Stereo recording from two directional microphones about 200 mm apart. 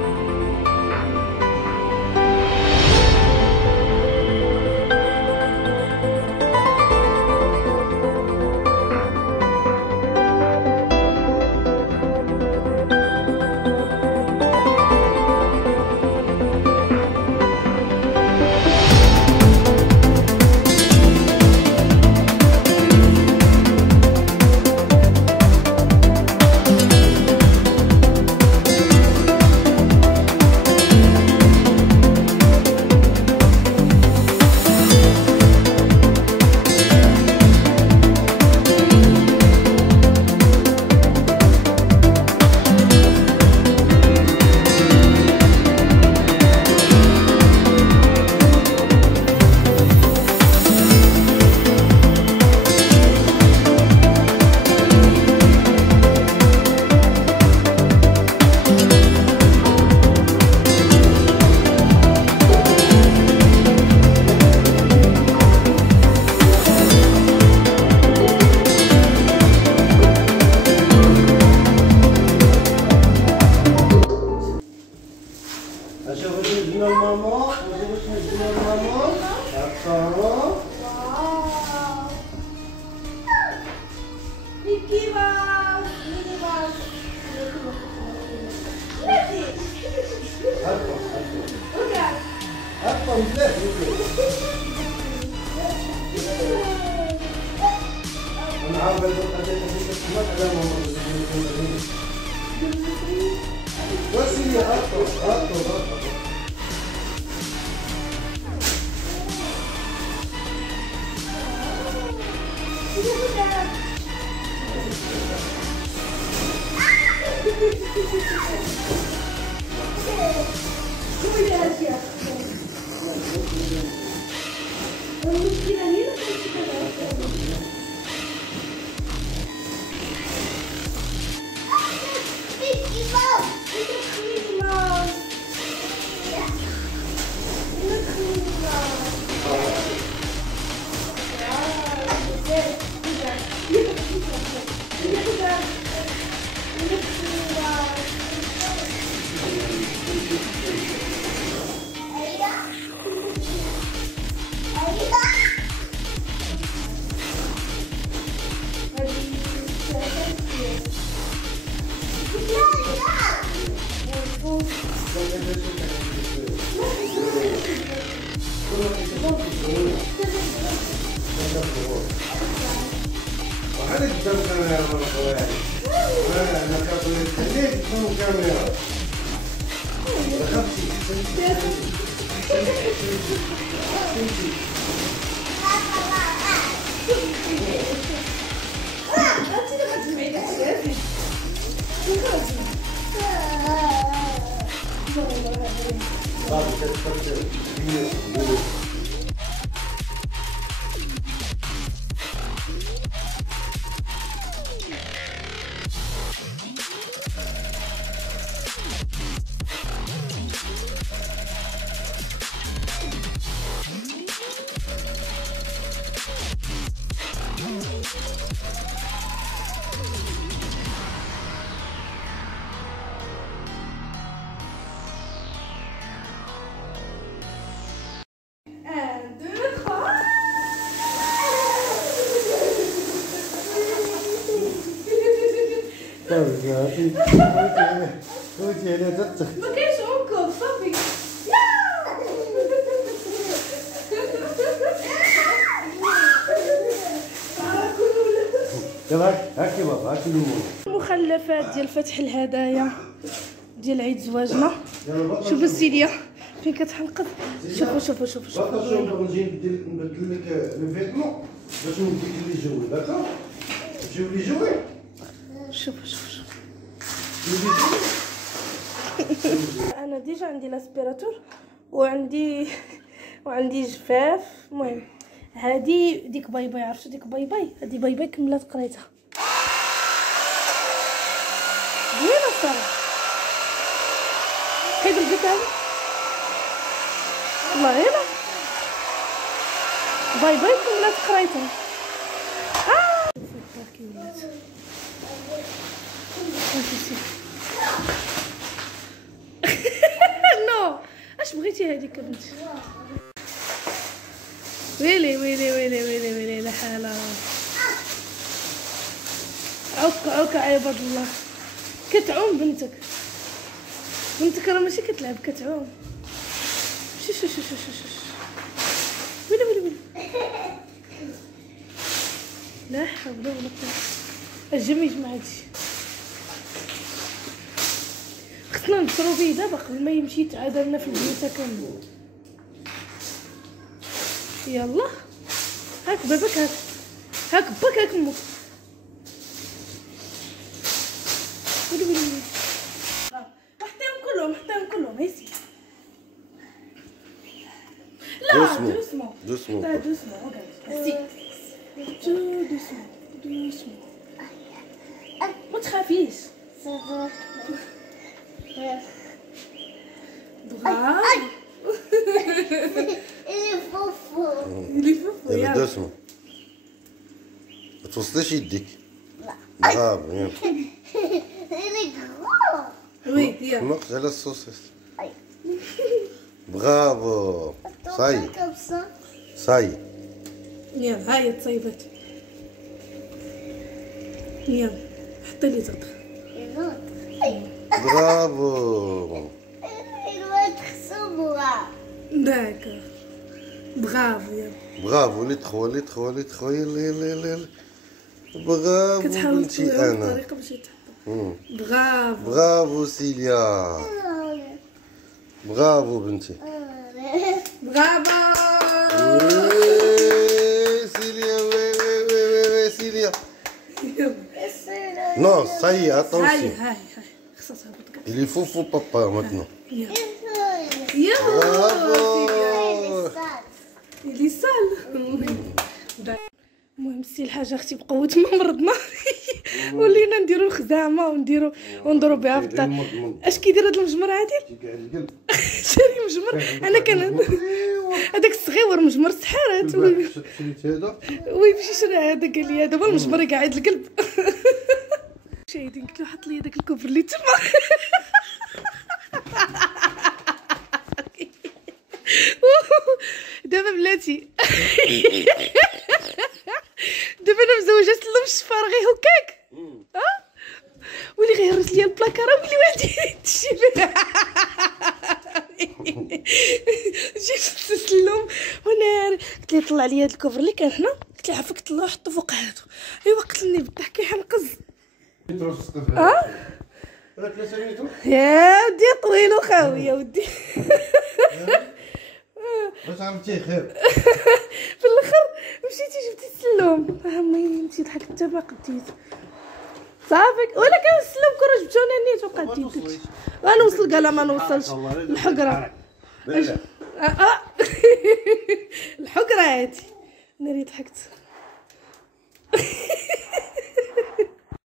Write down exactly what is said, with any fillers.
Hoe je dat dat toch? Maar kijk eens omkomt, papi. Ja! دابا هاكي بابا هاكي اليوم المخلفات ديال فتح الهدايا ديال عيد زواجنا. شوفوا السيليا فين كتحنقط. شوفوا شوفوا شوفوا شوفوا شوفوا نجي نبدل لك الفيتمون باش نوديك لي جوي داكور. تجيو لي جوي شوفوا شوفوا انا ديجا عندي لاسبيراتور وعندي وعندي جفاف. المهم هادي ديك باي باي، عرفتوا ديك باي باي؟ هادي باي باي كملات قريتها زوينه الصراحه. كيف البيت هذا والله غير باي باي كملات قريتها. اه كي ولات نو اش بغيتي هذيك بنتي؟ ويلي ويلي ويلي ويلي ويلي لا حال. عك عك عباد الله، كتعوم بنتك بنتك راه ماشي كتلعب كتعوم. شوف شوف شوف شوف ويلي ويلي ويلي لا حول ولا قوه. اجي يجمع هادشي خصنا نبصرو فيه دابا قبل ما يمشي يتعادى لنا في البيوت كامل. يلا هاك باباك، هاك هاك باك، هاك امك. ويلي ويلي ويلي وحطيهم كلهم، حطيهم كلهم هيسي. لا دوسمون دوسمون لا دوسمون هسي تو دوسمون دوسمون ما تخافيش. برافو اللي فوفو اللي فوفو يلا دوسمون ما توصليش يديك. لا برافو اللي غرو وي يلا نقص على الصوصيس. برافو صاي صاي يلا هاي تصيبات. يلا حطي لي زرق. برافو داكور برافو يلا برافو. لي تخوا لي تخوا لي تخوا يلا يلا يلا برافو بنتي انا. برافو برافو سيليا برافو بنتي برافو سيليا وي وي وي وي سيليا. نو صاي اتونسي هاي هاي هاي خصها تهبط. اللي فوفو بابا maintenant. يا برافو اللي سال. المهم السي الحاجه اختي بقوه ما مرضنا ولينا نديرو الخزامه ونديرو ونديرو بها في الدار. اش كيدير هذا المجمر عادل؟ شاري مجمر انا كان هذاك الصغيور مجمر سحارات. شريت هذا وي مشي شرا هذا قال لي هذا هو المجمر يقعد القلب. شاهدين قلت له حط لي داك الكوفر اللي تما. دابا بلاتي دابا انا مزوجه سلم الشفار غير هكاك ها ولي غيهرس ليا البلاكاره ولي والدي تشي جيت تسلم وانا قلت لي طلع لي هذا الكوفر اللي كان هنا. قلت لي عافاك طلعو حطو فوق هادو. ايوا قتلني بالضحك حنقز. ها ثلاثة متر يا ودي طويل وخاوي يا ودي. باش عرفتيه خير في الاخر مشيتي جبتي السلوم. امي انتي ضحكت حتى ما قديت صافي. ولا كان السلوم كون جبتونا نيت وقديت غنوصل قال ما نوصلش الحقره. اه الحقره هادي ناري ضحكت.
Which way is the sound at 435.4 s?
25° right (ahead or behind).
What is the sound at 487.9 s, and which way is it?
A man's voice, 15° right (ahead or behind).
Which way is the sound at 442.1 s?
40° right (ahead or behind).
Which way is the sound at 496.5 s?
5° right (ahead or behind).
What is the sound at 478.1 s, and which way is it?
Speech, 20° right (ahead or behind).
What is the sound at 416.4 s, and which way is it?
Speech, 75° right (ahead or behind).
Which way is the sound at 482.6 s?
30° right (ahead or behind).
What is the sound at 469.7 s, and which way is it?
Speech, 30° right (ahead or behind).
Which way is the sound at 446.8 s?
25° right (ahead or behind).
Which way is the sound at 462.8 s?
5° left (ahead or behind).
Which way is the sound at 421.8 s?
30° right (ahead or behind).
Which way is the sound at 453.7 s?
5° left (ahead or behind).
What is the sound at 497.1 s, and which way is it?
Speech, 30° right (ahead or behind).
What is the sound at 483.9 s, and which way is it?
Laughter, 25° right (ahead or behind).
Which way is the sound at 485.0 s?
25° right (ahead or behind).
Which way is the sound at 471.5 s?
35° right (ahead or behind).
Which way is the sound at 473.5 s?
30° right (ahead or behind).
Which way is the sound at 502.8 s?
25° right (ahead or behind).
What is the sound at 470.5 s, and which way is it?
Speech, 5° left (ahead or behind).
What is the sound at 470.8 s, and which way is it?
Speech, 20° right (ahead or behind).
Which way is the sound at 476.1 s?
20° right (ahead or behind).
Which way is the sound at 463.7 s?
25° right (ahead or behind).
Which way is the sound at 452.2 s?
35° right (ahead or behind).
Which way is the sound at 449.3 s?
25° right (ahead or behind).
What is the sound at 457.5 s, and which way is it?
Speech, 10° right (ahead or behind).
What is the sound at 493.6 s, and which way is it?
Speech, 30° right (ahead or behind).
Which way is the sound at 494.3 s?
20° right (ahead or behind).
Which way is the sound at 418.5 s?
30° right (ahead or behind).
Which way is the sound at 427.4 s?
20° right (ahead or behind).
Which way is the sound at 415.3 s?
30° right (ahead or behind).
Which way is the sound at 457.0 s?
5° left (ahead or behind).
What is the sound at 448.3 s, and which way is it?
Laughter, 25° right (ahead or behind).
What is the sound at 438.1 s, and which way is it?
Speech, 20° right (ahead or behind).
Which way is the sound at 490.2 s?
20° right (ahead or behind).